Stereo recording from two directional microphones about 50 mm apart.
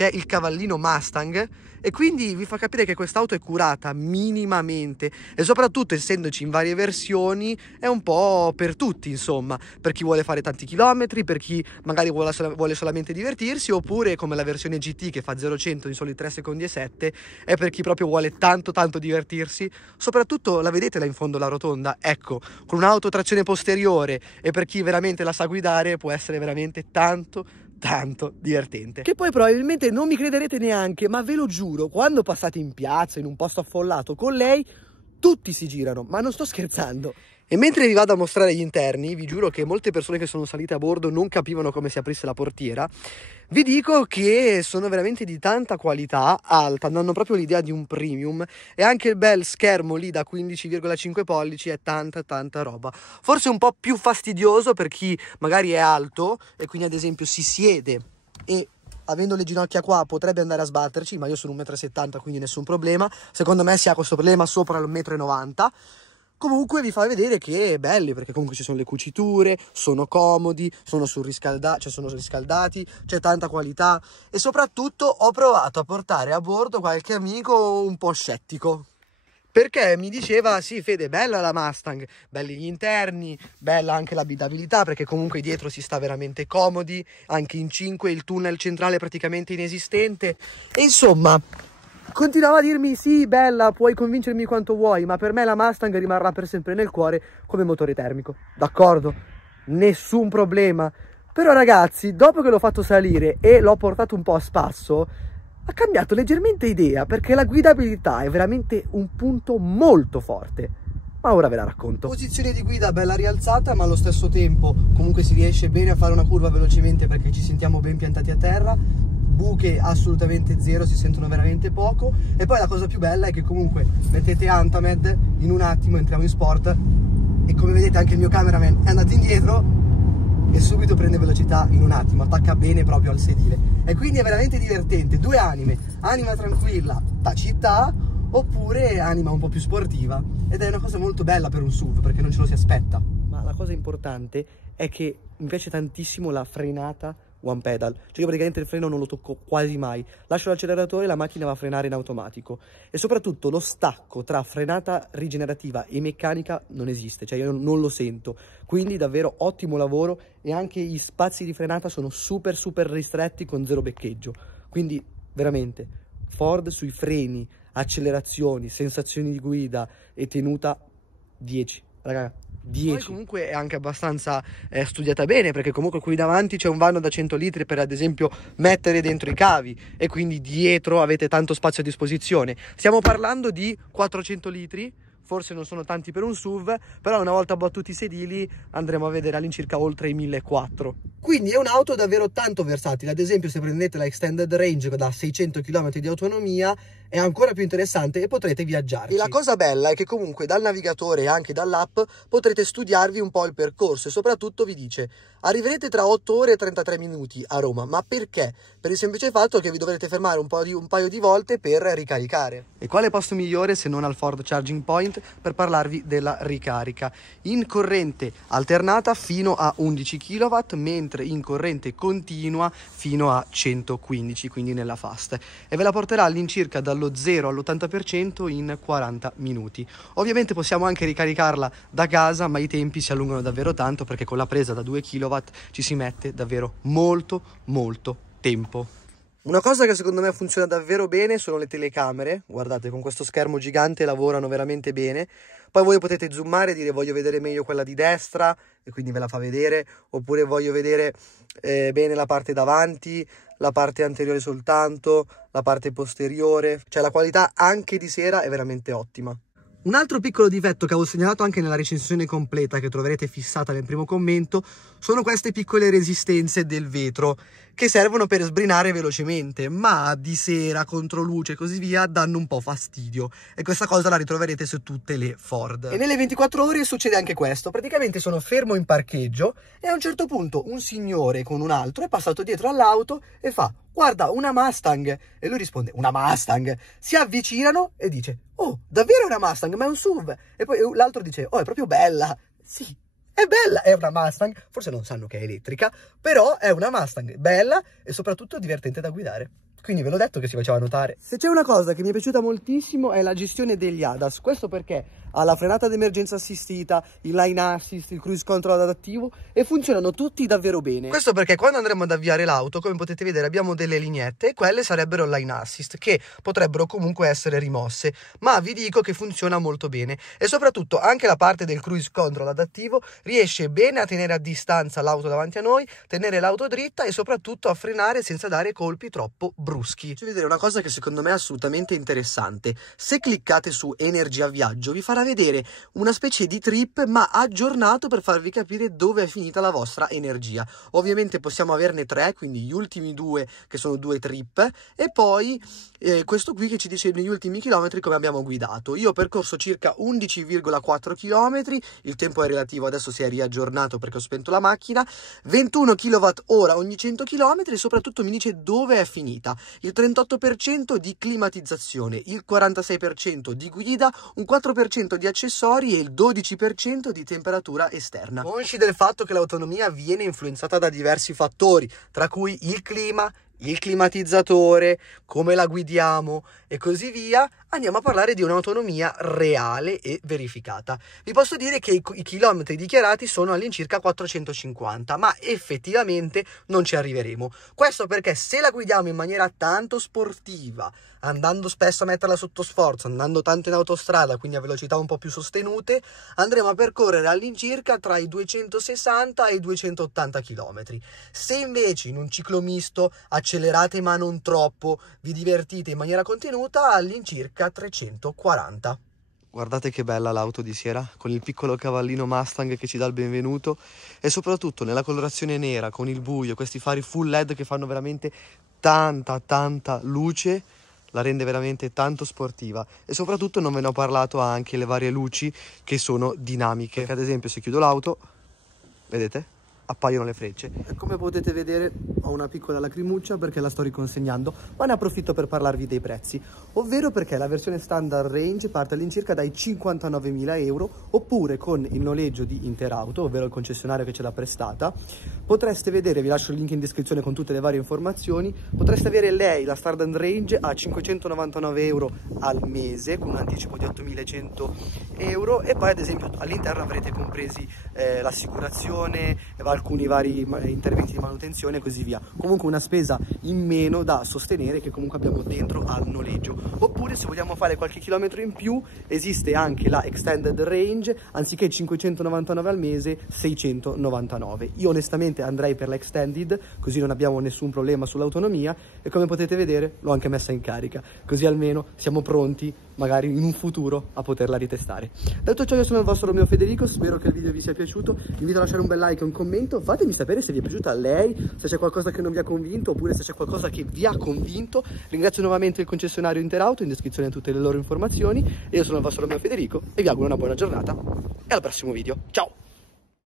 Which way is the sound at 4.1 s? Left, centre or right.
Right.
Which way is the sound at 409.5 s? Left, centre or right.
Centre.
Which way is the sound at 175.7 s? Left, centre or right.
Right.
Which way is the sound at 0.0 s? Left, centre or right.
Centre.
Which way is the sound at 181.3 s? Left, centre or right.
Centre.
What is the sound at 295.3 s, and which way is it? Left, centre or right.
Speech, centre.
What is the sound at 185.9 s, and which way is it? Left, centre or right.
Speech, right.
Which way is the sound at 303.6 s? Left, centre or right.
Right.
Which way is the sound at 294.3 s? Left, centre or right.
Left.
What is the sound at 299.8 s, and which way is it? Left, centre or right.
Speech, left.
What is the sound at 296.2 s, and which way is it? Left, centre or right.
Speech, centre.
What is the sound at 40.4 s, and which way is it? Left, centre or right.
Speech, left.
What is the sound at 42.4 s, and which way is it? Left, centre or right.
Speech, left.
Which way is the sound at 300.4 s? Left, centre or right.
Left.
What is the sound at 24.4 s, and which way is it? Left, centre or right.
Speech, right.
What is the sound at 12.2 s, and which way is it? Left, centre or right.
Speech, centre.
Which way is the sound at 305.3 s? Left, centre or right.
Right.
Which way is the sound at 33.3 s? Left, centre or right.
Right.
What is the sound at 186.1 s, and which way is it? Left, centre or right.
Speech, right.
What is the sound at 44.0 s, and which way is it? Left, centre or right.
Speech, centre.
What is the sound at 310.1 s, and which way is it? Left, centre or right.
Speech, right.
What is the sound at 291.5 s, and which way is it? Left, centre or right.
Speech, centre.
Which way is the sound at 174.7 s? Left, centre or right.
Right.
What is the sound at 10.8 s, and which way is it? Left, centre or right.
A man's voice, left.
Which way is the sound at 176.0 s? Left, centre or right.
Right.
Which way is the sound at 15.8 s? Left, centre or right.
Right.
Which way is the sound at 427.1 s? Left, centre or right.
Right.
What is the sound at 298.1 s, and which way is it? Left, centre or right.
A man's voice, left.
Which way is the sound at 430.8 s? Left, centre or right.
Right.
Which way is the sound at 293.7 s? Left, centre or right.
Left.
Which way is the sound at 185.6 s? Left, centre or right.
Right.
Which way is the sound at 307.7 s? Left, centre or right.
Right.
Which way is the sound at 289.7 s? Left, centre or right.
Left.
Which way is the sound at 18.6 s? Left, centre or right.
Centre.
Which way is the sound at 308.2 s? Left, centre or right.
Right.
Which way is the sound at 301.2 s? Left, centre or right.
Right.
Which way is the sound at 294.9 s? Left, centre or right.
Centre.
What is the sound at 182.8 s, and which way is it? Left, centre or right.
Speech, right.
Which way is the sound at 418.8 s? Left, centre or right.
Centre.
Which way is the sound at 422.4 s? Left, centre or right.
Right.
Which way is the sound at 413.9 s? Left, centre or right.
Centre.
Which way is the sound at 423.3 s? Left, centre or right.
Centre.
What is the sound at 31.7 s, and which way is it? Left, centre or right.
Speech, right.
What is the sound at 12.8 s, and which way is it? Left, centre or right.
Speech, centre.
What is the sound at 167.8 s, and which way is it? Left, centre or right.
Speech, right.